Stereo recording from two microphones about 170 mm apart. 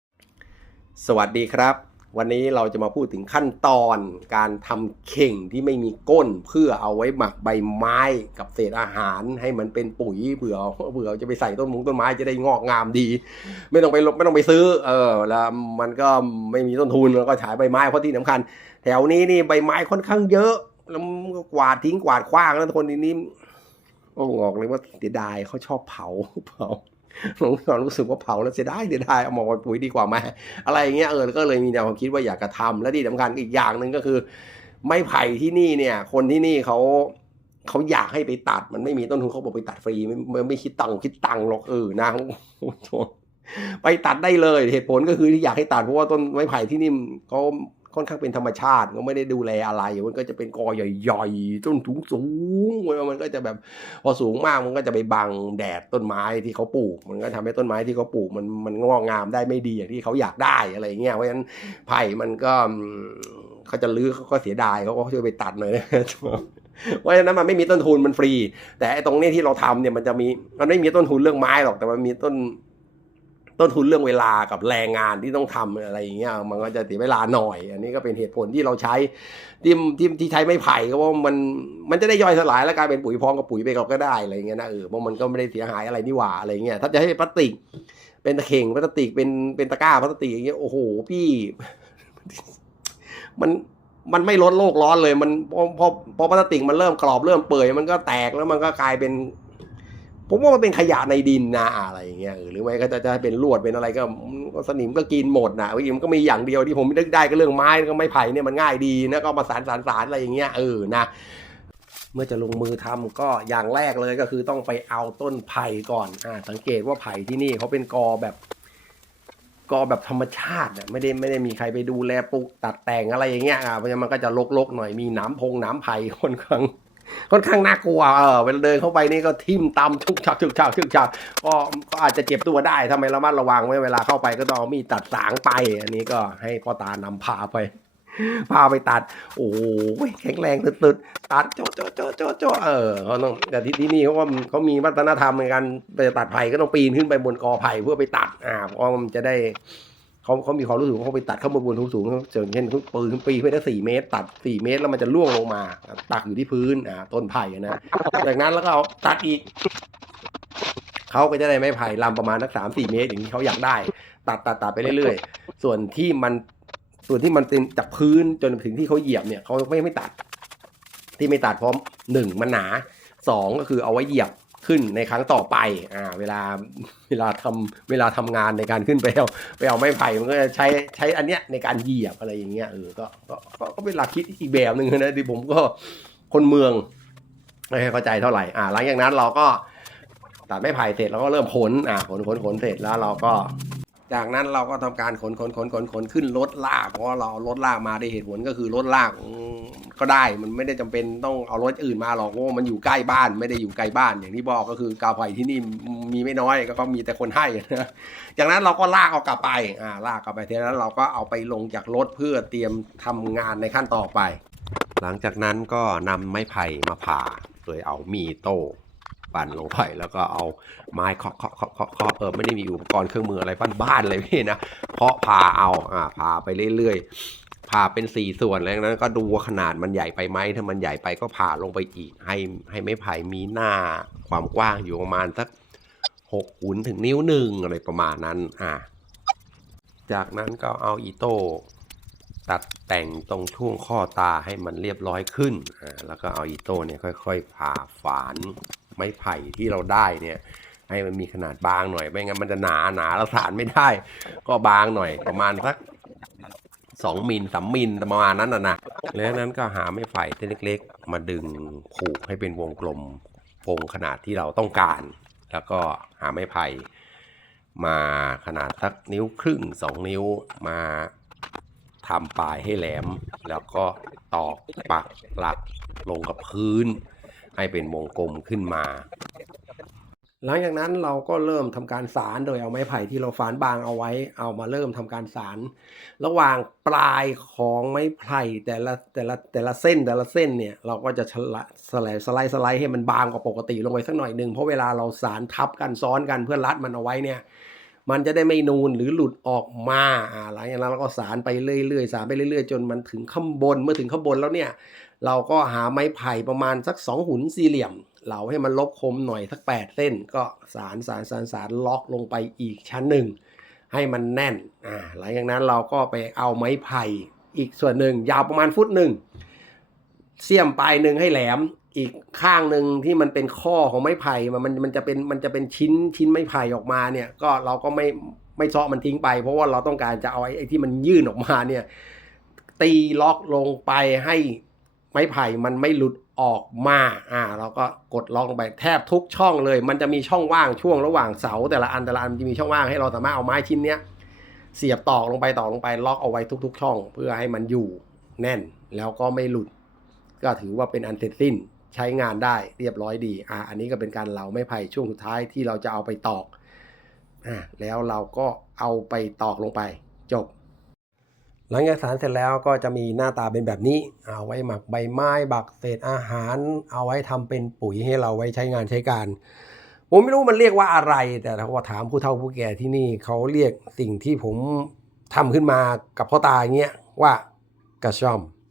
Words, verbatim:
สวัสดีครับวันนี้เราจะมาพูดถึงขั้นตอนการทำเข่งที่ไม่มีก้นเพื่อเอาไว้หมักใบไม้กับเศษอาหารให้มันเป็นปุ๋ยเผื่อเผื่อจะไปใส่ต้นมงต้นไม้จะได้งอกงามดีไม่ต้องไปไม่ต้องไปซื้อเออแล้วมันก็ไม่มีต้นทุนแล้วก็ฉายใบไม้เพราะที่สำคัญแถวนี้นี่ใบไม้ค่อนข้างเยอะแล้วกวาดทิ้งกวาดคว้างแล้วคนนี้โอ้งอกเลยว่าเสียดายเขาชอบเผาเผาผมก็รู้สึกว่าเผาแล้วเสียดายเสียดายเอามาเป็นปุ๋ยดีกว่าไหมอะไรเงี้ยเออก็เลยมีแนวความคิดว่าอยากจะทำและที่สำคัญอีกอย่างหนึ่งก็คือไม้ไผ่ที่นี่เนี่ยคนที่นี่เขาเขาอยากให้ไปตัดมันไม่มีต้นทุนเขาบอกไปตัดฟรีไม่ไม่คิดตังค์คิดตังค์หรอกเออนะไปตัดได้เลยเหตุผลก็คือที่อยากให้ตัดเพราะว่าต้นไม้ไผ่ที่นี่เขาค่อนข้างเป็นธรรมชาติก็ไม่ได้ดูแลอะไรมันก็จะเป็นกอใหญ่ๆต้นสูงสูงมันก็จะแบบพอสูงมากมันก็จะไปบังแดดต้นไม้ที่เขาปลูกมันก็ทำให้ต้นไม้ที่เขาปลูกมันมันงอกงามได้ไม่ดีอย่างที่เขาอยากได้อะไรเงี้ยเพราะฉะนั้นไผ่มันก็เขาจะลื้อเขาก็เสียดายเขาก็ช่วยไปตัดหน่อยนะเพราะฉะนั้นมันไม่มีต้นทุนมันฟรีแต่ไอ้ตรงนี้ที่เราทำเนี่ยมันจะมีมันไม่มีต้นทุนเรื่องไม้หรอกแต่มันมีต้นต้นทุนเรื่องเวลากับแรงงานที่ต้องทำอะไรอย่างเงี้ยมันก็จะเสียเวลาหน่อยอันนี้ก็เป็นเหตุผลที่เราใช้ที่ที่ที่ใช้ไม้ไผ่ก็ว่ามันมันจะได้ย่อยสลายแล้วกลายเป็นปุ๋ยพร้อมกับปุ๋ยไปก็ได้อะไรอย่างเงี้ยนะเออเพราะมันก็ไม่ได้เสียหายอะไรนี่หว่าอะไรเงี้ยถ้าจะให้พลาสติกเป็นตะเข่งพลาสติกเป็นเป็นตะกร้าพลาสติกอย่างเงี้ยโอ้โหพี่มันมันไม่ลดโลกร้อนเลยมันพอพอพอพลาสติกมันเริ่มกรอบเริ่มเปื่อยมันก็แตกแล้วมันก็กลายเป็นผมว่ามันเป็นขยะในดินนะอะไรอย่างเงี้ยหรือไม่ก็จะจะเป็นลวดเป็นอะไรก็สนิมก็กินหมดนะมันก็มีอย่างเดียวที่ผมนึกได้ก็เรื่องไม้ก็ไม้ไผ่เนี่ยมันง่ายดีนะก็มาสารสารสารอะไรอย่างเงี้ยเออนะเมื่อจะลงมือทำก็อย่างแรกเลยก็คือต้องไปเอาต้นไผ่ก่อนอ่าสังเกตว่าไผ่ที่นี่เขาเป็นกอแบบกอแบบธรรมชาติเนี่ยไม่ได้ไม่ได้มีใครไปดูแลปลูกตัดแต่งอะไรอย่างเงี้ยอ่าเพราะฉะนั้นมันก็จะรกๆหน่อยมีหนามพงหนามไผ่ค่อนข้างค่อนข้างน่ากลัวเออเวลาเดินเข้าไปนี่ก็ทิ่มตำทุกฉากทุกฉากทุกฉากก็ก็อาจจะเจ็บตัวได้ทำไมระมัดระวังไว้เวลาเข้าไปก็ต้องเอามีดตัดสางไปอันนี้ก็ให้พ่อตานำพาไปพาไปตัดโอ้ยแข็งแรงตึดๆตัดโจ๊ะโจ๊ะโจ๊ะโจ๊ะโจ๊ะเออเขาต้องแต่ที่ที่นี่เขาก็เขามีวัฒนธรรมในการไปตัดไผ่ก็ต้องปีนขึ้นไปบนกอไผ่เพื่อไปตัดอ่าเพราะมันจะได้เขาเขามีความรู้สึกว่าเขาไปตัดเข้ามาบนสูงสูงเช่นเช่นปืนปีไปได้สี่เมตรตัดสี่เมตรแล้วมันจะล่วงลงมาตักอยู่ที่พื้นอ่าต้นไผ่นะจากนั้นแล้วก็เอาตัดอีกเขาก็จะได้ไม้ไผ่ลำประมาณสักสามสี่เมตรอย่างที่เขาอยากได้ตัดตัดตัดไปเรื่อยๆส่วนที่มันส่วนที่มันเป็นจากพื้นจนถึงที่เขาเหยียบเนี่ยเขาไม่ไม่ตัดที่ไม่ตัดเพราะหนึ่งมันหนาสองก็คือเอาไว้เหยียบขึ้นในครั้งต่อไปอ่าเวลาเวลาทำเวลาทำงานในการขึ้นไปเอาไปเอาไม้ไผ่มันก็จะใช้ใช้อันเนี้ยในการเหยียบอะไรอย่างเงี้ยเออก็ก็ก็เป็นหลักคิดอีกแบบหนึ่งนะที่ผมก็คนเมืองไม่เข้าใจเท่าไหร่อ่าหลังจากนั้นเราก็ ตัดไม้ไผ่เสร็จเราก็เริ่มขนอ่ะขนขนขนเสร็จแล้วเราก็จากนั้นเราก็ทำการขนขนขนขนขนขึ้นรถลากเพราะเรารถลากมาได้เหตุผลก็คือรถลากก็ได้มันไม่ได้จำเป็นต้องเอารถอื่นมาหรอกเพราะมันอยู่ใกล้บ้านไม่ได้อยู่ไกลบ้านอย่างที่บอกก็คือกาไผ่ที่นี่มีไม่น้อยก็มีแต่คนให้นะจากนั้นเราก็ลากเอากลับไปอ่าลากกลับไปทีนั้นเราก็เอาไปลงจากรถเพื่อเตรียมทำงานในขั้นต่อไปหลังจากนั้นก็นำไม้ไผ่มาผ่าโดยเอามีดโต้ปั่นลงไปแล้วก็เอาไม้เคาะเคาะเคาะเคาะเออไม่ได้มีอุปกรณ์เครื่องมืออะไรบ้านๆเลยพี่นะเคาะผ่าเอาอ่าผ่าไปเรื่อยๆผ่าเป็นสี่ส่วนแล้วนั้นก็ดูขนาดมันใหญ่ไปไหมถ้ามันใหญ่ไปก็ผ่าลงไปอีกให้ให้ไม้ไผ่มีหน้าความกว้างอยู่ประมาณสักหกขุนถึงนิ้วหนึ่งอะไรประมาณนั้นอ่าจากนั้นก็เอาอีโต้ตัดแต่งตรงช่วงข้อตาให้มันเรียบร้อยขึ้นอ่าแล้วก็เอาอีโต้เนี่ยค่อยๆผ่าฝานไม้ไผ่ที่เราได้เนี่ยให้มันมีขนาดบางหน่อยไม่งั้นมันจะหนาหนาแล้วสานไม่ได้ก็บางหน่อยประมาณสักสองมิลสามมิลประมาณนั้นนะนะแล้วนั้นก็หาไม้ไผ่เล็กๆมาดึงผูกให้เป็นวงกลมวงขนาดที่เราต้องการแล้วก็หาไม้ไผ่มาขนาดสักนิ้วครึ่งสองนิ้วมาทำปลายให้แหลมแล้วก็ตอกปักหลักลงกับพื้นให้เป็นวงกลมขึ้นมาหลังจากนั้นเราก็เริ่มทำการสานโดยเอาไม้ไผ่ที่เราฝานบางเอาไว้เอามาเริ่มทำการสานระหว่างปลายของไม้ไผ่แต่ละแต่ละแต่ละเส้นแต่ละเส้นเนี่ยเราก็จะสไลด์สไลด์สไลด์ให้มันบางกว่าปกติลงไปสักหน่อยหนึ่งเพราะเวลาเราสานทับกันซ้อนกันเพื่อรัดมันเอาไว้เนี่ยมันจะได้ไม่นูนหรือหลุดออกมาอ่าหลังจากนั้นเราก็สานไปเรื่อยๆสานไปเรื่อยๆจนมันถึงข้างบนเมื่อถึงข้างบนแล้วเนี่ยเราก็หาไม้ไผ่ประมาณสักสองหุ่นสี่เหลี่ยมเหลาให้มันลบคมหน่อยสักแปดเส้นก็สานสานสานสานล็อกลงไปอีกชั้นหนึ่งให้มันแน่นอ่าหลังจากนั้นเราก็ไปเอาไม้ไผ่อีกส่วนหนึ่งยาวประมาณฟุตหนึ่งเสี้ยมปลายหนึ่งให้แหลมอีกข้างหนึ่งที่มันเป็นข้อของไม้ไผ่มันมันมันจะเป็นมันจะเป็นชิ้นชิ้นไม้ไผ่ออกมาเนี่ยก็เราก็ไม่ไม่เซาะมันทิ้งไปเพราะว่าเราต้องการจะเอาไอ้ที่มันยื่นออกมาเนี่ยตีล็อกลงไปให้ไม้ไผ่มันไม่หลุดออกมาอ่าเราก็กดล็อกลงไปแทบทุกช่องเลยมันจะมีช่องว่างช่วงระหว่างเสาแต่ละอันแต่ละอันจะมีช่องว่างให้เราสามารถเอาไม้ชิ้นเนี้ยเสียบตอกลงไปตอกลงไปล็อกเอาไว้ทุกๆช่องเพื่อให้มันอยู่แน่นแล้วก็ไม่หลุดก็ถือว่าเป็นอันเสร็จสิ้นใช้งานได้เรียบร้อยดีอ่าอันนี้ก็เป็นการเหลาไม้ไผ่ช่วงสุดท้ายที่เราจะเอาไปตอกอ่าแล้วเราก็เอาไปตอกลงไปจบหลังจากสานเสร็จแล้วก็จะมีหน้าตาเป็นแบบนี้เอาไว้หมักใบไม้บักเศษอาหารเอาไว้ทำเป็นปุ๋ยให้เราไว้ใช้งานใช้การผมไม่รู้มันเรียกว่าอะไรแต่ถ้าว่าถามผู้เฒ่าผู้แก่ที่นี่เขาเรียกสิ่งที่ผมทำขึ้นมากับพ่อตาอย่างเงี้ยว่ากระช่อม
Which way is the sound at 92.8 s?
10° right (ahead or behind).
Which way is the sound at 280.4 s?
10° right (ahead or behind).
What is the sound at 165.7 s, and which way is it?
Speech, 5° right (ahead or behind).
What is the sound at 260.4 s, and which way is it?
Speech, 5° right (ahead or behind).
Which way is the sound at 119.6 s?
10° right (ahead or behind).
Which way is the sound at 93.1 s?
Centre (ahead or behind).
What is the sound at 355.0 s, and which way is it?
Speech, 10° right (ahead or behind).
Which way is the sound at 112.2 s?
20° right (ahead or behind).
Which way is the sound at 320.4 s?
15° right (ahead or behind).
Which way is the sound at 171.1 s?
5° right (ahead or behind).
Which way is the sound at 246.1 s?
10° right (ahead or behind).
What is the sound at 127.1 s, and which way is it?
Speech, 25° right (ahead or behind).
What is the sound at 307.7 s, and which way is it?
Speech, 5° right (ahead or behind).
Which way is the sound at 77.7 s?
15° right (ahead or behind).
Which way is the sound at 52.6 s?
Centre (ahead or behind).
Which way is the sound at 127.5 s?
5° right (ahead or behind).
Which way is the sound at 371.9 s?
10° left (ahead or behind).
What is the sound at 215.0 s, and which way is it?
Speech, 10° right (ahead or behind).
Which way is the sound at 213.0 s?
10° right (ahead or behind).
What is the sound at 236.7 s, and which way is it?
Speech, centre (ahead or behind).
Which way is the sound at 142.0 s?
Centre (ahead or behind).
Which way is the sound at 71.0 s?
Centre (ahead or behind).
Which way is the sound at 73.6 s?
Centre (ahead or behind).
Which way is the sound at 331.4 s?
5° right (ahead or behind).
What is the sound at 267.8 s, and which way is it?
Speech, 5° right (ahead or behind).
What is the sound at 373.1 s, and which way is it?
Speech, 15° right (ahead or behind).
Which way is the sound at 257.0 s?
5° right (ahead or behind).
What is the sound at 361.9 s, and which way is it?
Speech, 10° right (ahead or behind).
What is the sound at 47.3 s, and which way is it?
Speech, 5° left (ahead or behind).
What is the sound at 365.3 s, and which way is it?
Speech, 15° right (ahead or behind).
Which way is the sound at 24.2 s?
15° right (ahead or behind).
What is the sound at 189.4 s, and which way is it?
Speech, 5° right (ahead or behind).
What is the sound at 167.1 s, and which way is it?
Speech, 20° right (ahead or behind).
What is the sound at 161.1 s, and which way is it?
Speech, 5° right (ahead or behind).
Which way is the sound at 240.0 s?
15° right (ahead or behind).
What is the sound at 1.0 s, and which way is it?
Speech, 10° right (ahead or behind).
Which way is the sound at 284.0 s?
10° right (ahead or behind).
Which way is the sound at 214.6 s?
Centre (ahead or behind).